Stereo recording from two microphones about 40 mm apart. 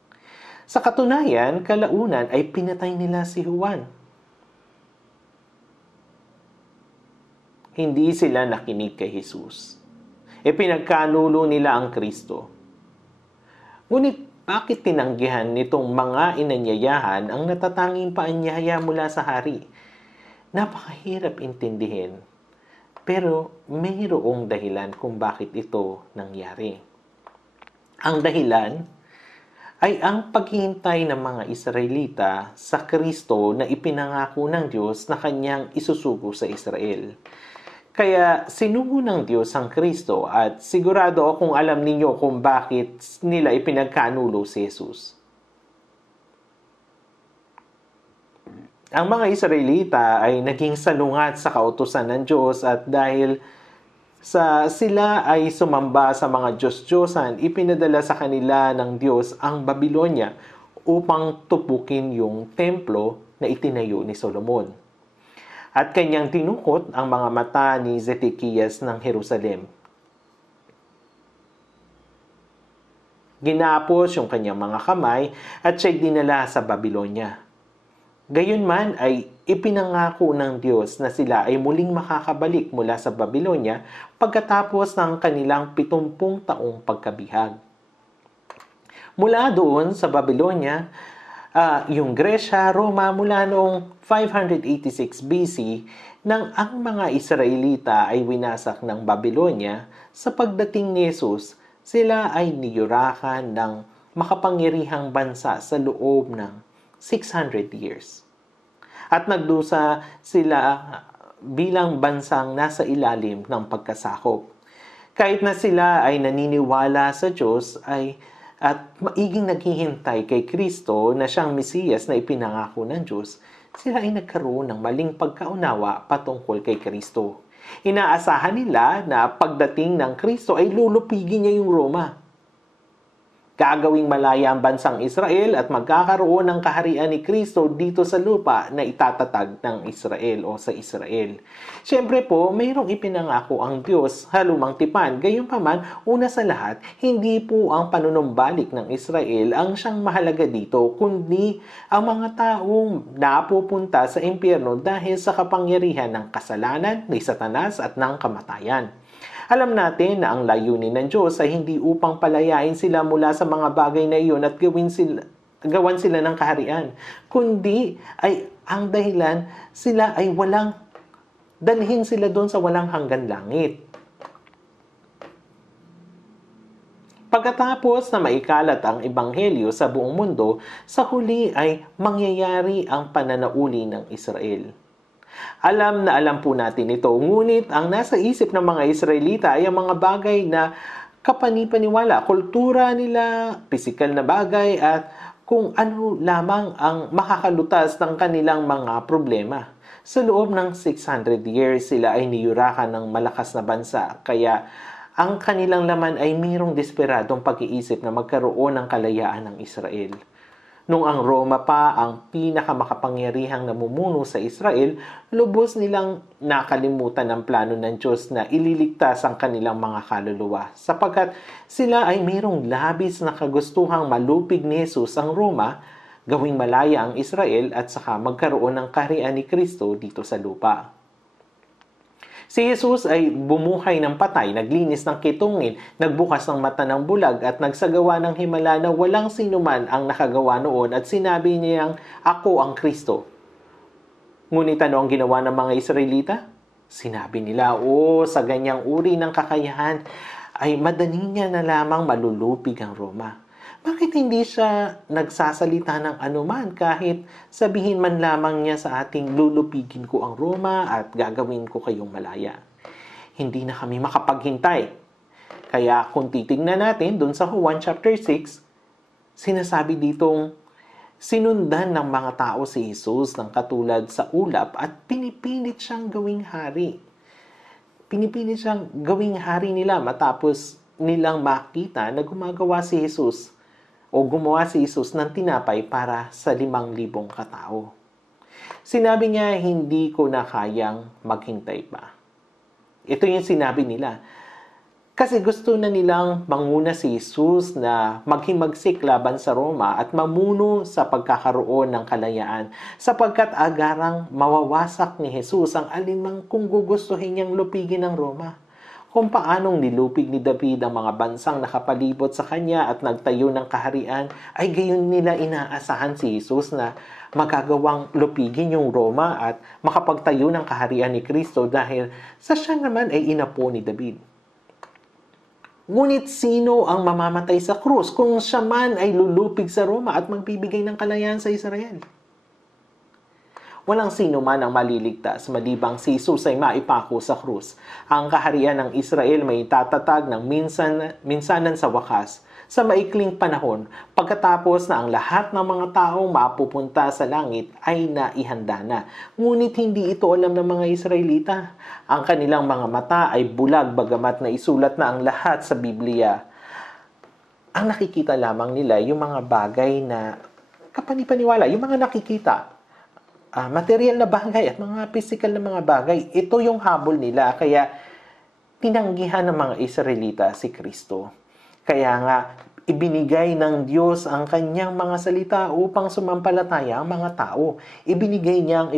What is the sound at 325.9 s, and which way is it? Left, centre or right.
Speech, centre.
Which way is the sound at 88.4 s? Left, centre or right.
Centre.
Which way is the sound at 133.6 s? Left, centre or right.
Centre.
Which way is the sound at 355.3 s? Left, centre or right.
Centre.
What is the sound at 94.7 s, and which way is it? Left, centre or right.
Speech, centre.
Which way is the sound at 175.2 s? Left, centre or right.
Centre.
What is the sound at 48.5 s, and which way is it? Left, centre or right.
Speech, centre.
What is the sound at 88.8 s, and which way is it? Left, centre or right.
Speech, centre.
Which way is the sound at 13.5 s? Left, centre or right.
Centre.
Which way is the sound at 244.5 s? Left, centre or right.
Centre.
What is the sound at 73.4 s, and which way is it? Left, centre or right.
Speech, centre.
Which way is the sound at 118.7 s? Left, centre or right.
Centre.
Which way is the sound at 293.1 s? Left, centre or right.
Centre.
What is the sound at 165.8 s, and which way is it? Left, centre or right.
Speech, centre.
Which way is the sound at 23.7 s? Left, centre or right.
Centre.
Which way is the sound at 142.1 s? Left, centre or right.
Centre.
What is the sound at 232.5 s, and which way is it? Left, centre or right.
Speech, centre.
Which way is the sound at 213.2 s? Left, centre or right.
Centre.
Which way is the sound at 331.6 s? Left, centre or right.
Centre.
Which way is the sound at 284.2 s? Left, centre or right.
Centre.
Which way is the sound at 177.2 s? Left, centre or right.
Centre.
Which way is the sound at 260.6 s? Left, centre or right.
Centre.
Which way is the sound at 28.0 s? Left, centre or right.
Centre.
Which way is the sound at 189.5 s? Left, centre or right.
Centre.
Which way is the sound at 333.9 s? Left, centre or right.
Centre.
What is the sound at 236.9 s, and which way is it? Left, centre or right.
Speech, centre.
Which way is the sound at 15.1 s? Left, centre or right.
Centre.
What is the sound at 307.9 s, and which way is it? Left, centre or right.
Speech, centre.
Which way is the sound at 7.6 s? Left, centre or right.
Centre.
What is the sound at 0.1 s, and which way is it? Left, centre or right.
Speech, centre.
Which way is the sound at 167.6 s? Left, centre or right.
Centre.